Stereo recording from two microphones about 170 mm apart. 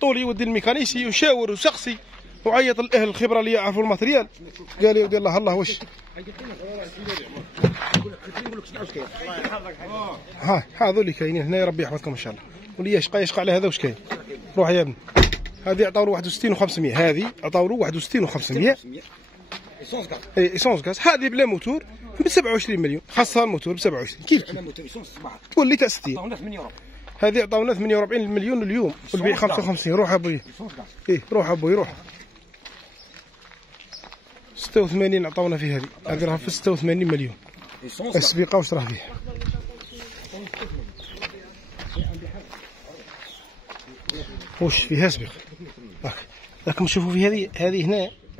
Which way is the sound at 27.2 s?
5° left (ahead or behind).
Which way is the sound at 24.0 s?
25° left (ahead or behind).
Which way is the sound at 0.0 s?
10° left (ahead or behind).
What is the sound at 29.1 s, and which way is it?
Speech, 10° left (ahead or behind).